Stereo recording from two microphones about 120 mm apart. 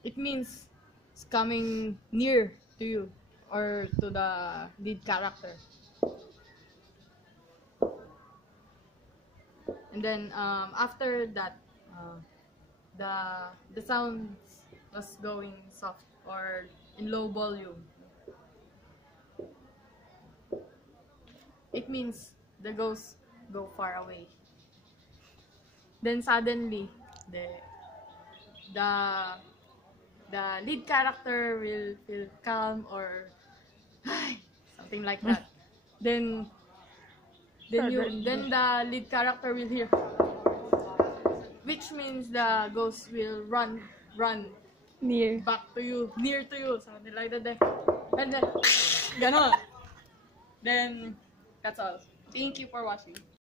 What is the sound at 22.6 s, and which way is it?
A woman's voice, 25° left (ahead or behind).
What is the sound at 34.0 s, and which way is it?
Gasp, 20° left (ahead or behind).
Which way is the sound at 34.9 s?
25° left (ahead or behind).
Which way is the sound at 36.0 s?
20° left (ahead or behind).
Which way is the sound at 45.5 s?
25° left (ahead or behind).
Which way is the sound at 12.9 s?
30° left (ahead or behind).